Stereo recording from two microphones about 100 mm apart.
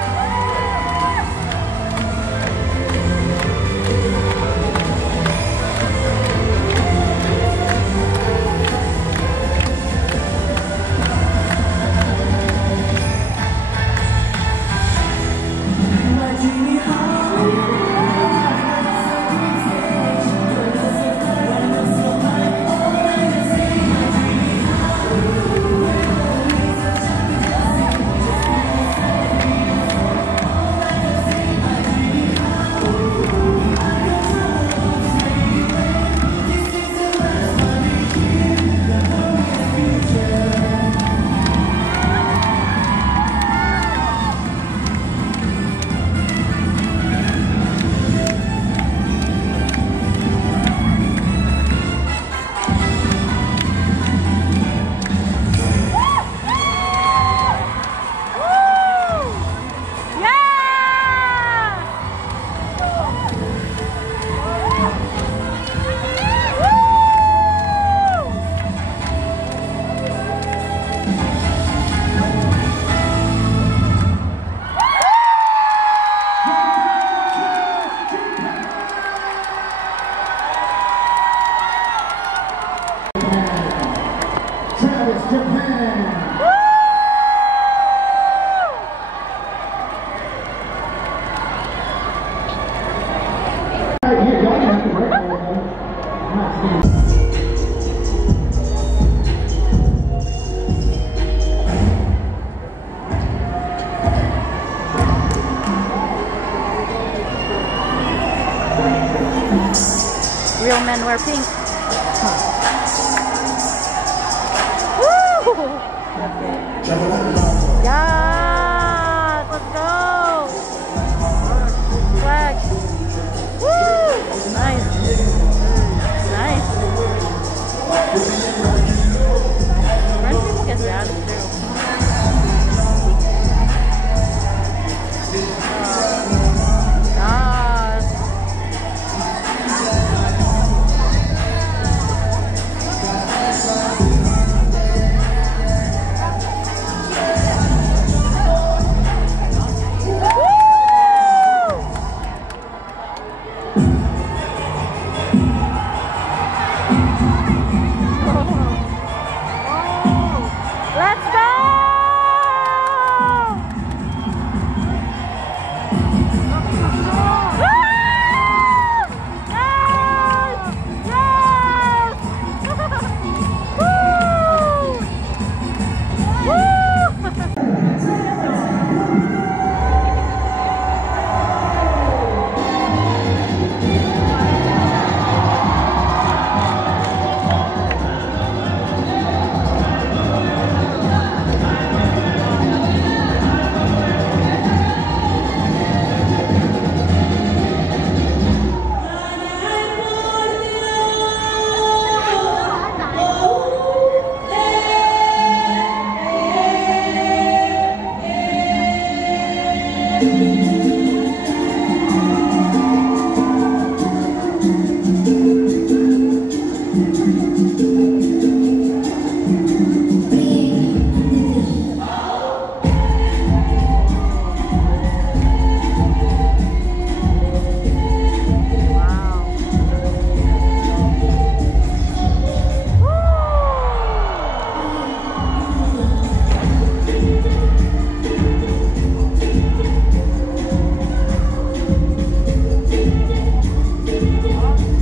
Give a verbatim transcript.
Japan. Woo! You don't have to wait for it. Real men wear pink. Huh. Yeah, let's go. Flag. Woo! Nice. Nice. French people get down too.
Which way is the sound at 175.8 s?
15° left (ahead or behind).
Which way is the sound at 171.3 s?
15° left (ahead or behind).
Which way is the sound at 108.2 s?
15° left (ahead or behind).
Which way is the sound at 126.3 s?
15° left (ahead or behind).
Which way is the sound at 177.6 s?
15° left (ahead or behind).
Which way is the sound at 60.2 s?
35° right (ahead or behind).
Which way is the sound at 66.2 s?
20° left (ahead or behind).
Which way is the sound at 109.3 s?
15° left (ahead or behind).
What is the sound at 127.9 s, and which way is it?
Music, 15° left (ahead or behind).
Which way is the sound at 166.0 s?
20° right (ahead or behind).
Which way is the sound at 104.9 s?
20° right (ahead or behind).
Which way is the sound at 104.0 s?
15° left (ahead or behind).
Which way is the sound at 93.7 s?
20° left (ahead or behind).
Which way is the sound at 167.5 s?
15° left (ahead or behind).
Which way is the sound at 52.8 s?
20° left (ahead or behind).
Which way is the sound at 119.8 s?
15° left (ahead or behind).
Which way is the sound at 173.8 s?
20° right (ahead or behind).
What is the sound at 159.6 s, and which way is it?
Music, 20° right (ahead or behind).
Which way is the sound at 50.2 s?
20° left (ahead or behind).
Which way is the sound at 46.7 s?
20° left (ahead or behind).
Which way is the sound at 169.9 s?
20° right (ahead or behind).